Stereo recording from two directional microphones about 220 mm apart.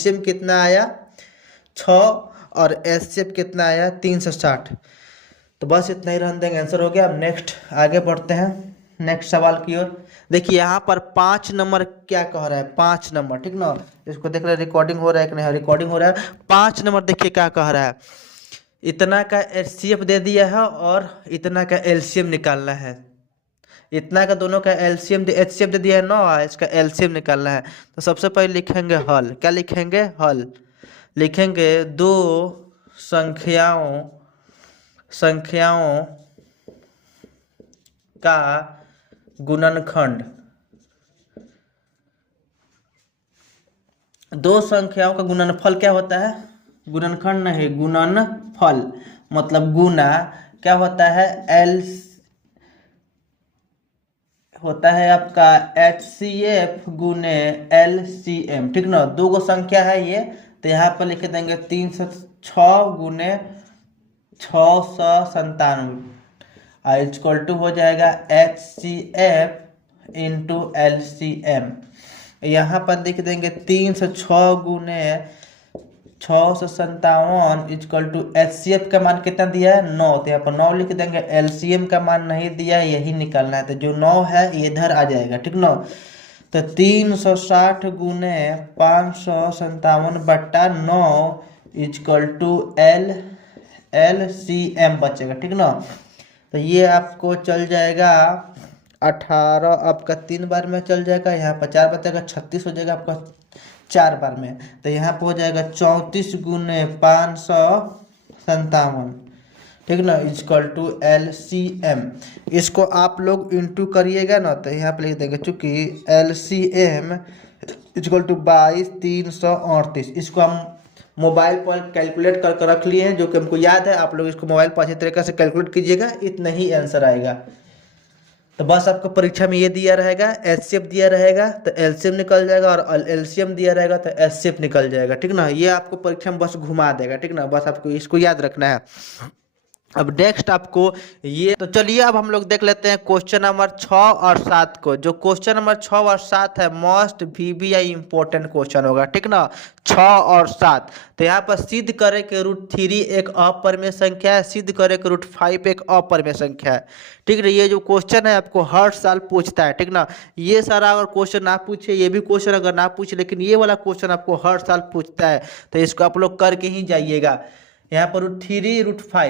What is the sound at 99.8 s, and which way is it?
Speech, 55° left (ahead or behind).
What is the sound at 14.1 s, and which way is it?
Speech, 5° left (ahead or behind).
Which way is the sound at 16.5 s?
60° left (ahead or behind).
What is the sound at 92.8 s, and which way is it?
Speech, 50° left (ahead or behind).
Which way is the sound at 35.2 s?
60° left (ahead or behind).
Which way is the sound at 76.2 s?
55° left (ahead or behind).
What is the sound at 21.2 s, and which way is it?
A man's voice, 60° left (ahead or behind).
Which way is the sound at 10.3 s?
65° left (ahead or behind).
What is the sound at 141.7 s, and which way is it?
A man's voice, 60° right (ahead or behind).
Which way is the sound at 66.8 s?
50° left (ahead or behind).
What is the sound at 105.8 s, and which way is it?
Speech, 55° left (ahead or behind).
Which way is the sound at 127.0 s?
55° left (ahead or behind).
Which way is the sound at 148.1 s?
65° right (ahead or behind).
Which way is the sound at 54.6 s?
55° left (ahead or behind).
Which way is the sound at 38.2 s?
65° left (ahead or behind).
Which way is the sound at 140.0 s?
60° left (ahead or behind).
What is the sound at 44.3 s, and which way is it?
A man's voice, 65° left (ahead or behind).